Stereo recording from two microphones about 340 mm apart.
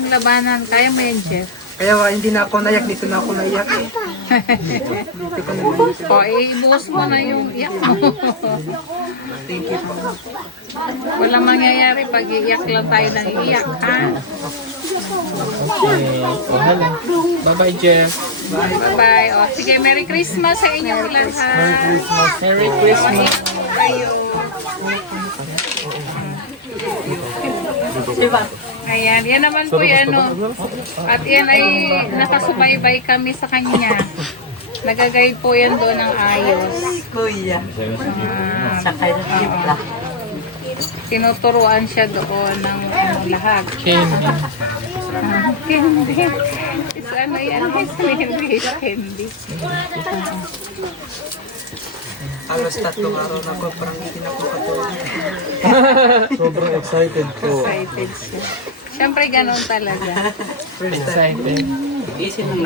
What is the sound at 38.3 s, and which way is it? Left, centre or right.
Speech, left.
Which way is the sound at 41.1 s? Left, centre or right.
Left.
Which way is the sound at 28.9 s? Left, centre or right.
Left.